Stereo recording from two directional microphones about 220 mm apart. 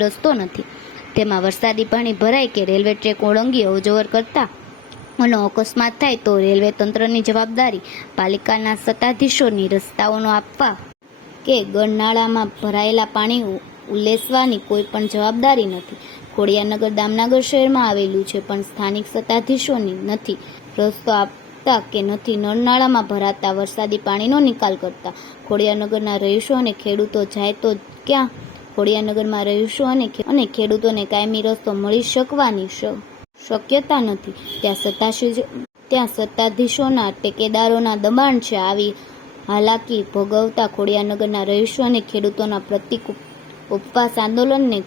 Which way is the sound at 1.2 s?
35° left (ahead or behind).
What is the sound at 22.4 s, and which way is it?
A woman's voice, 20° left (ahead or behind).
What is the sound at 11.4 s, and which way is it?
Speech, 20° left (ahead or behind).